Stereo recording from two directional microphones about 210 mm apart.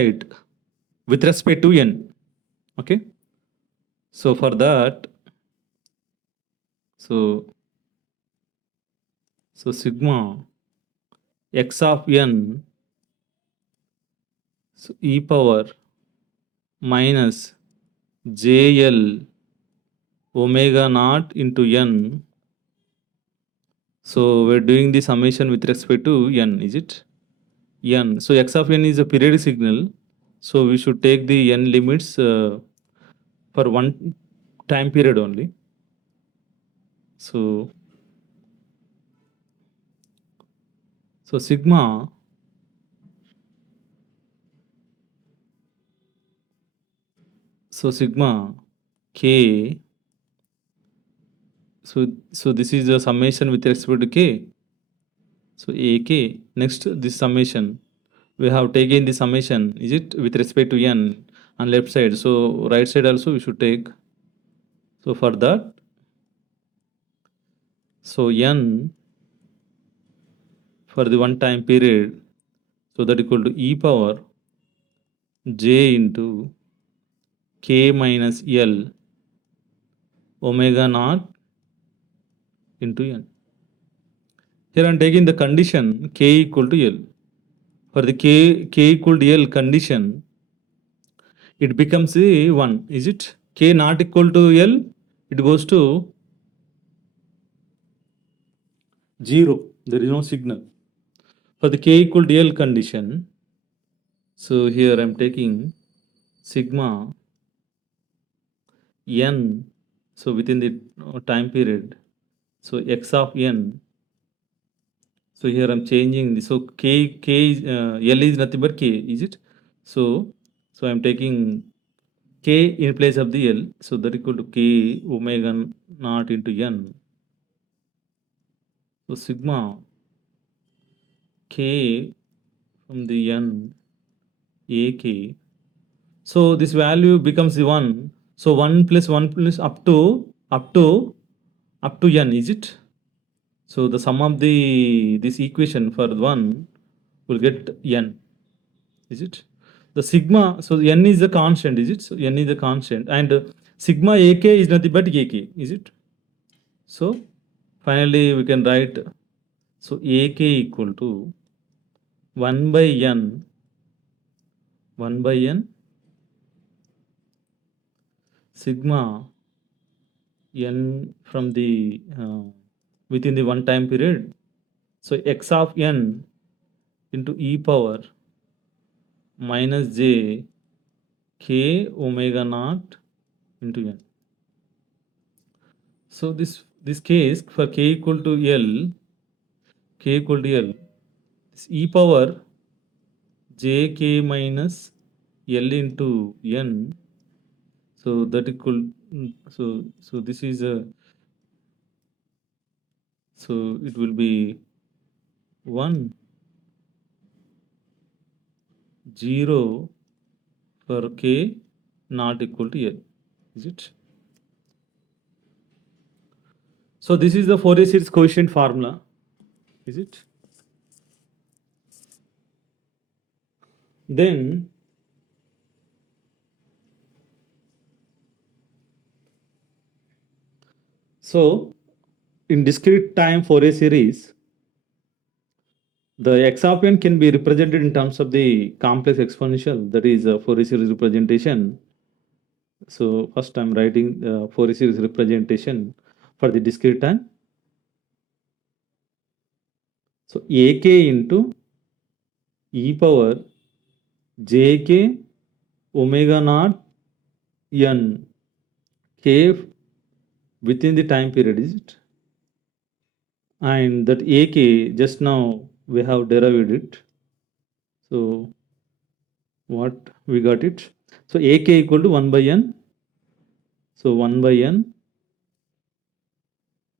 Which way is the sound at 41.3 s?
35° right (ahead or behind).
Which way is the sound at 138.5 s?
30° right (ahead or behind).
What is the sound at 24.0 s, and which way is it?
Speech, 35° right (ahead or behind).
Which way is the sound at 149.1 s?
30° right (ahead or behind).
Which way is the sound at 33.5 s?
40° right (ahead or behind).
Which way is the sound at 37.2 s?
35° right (ahead or behind).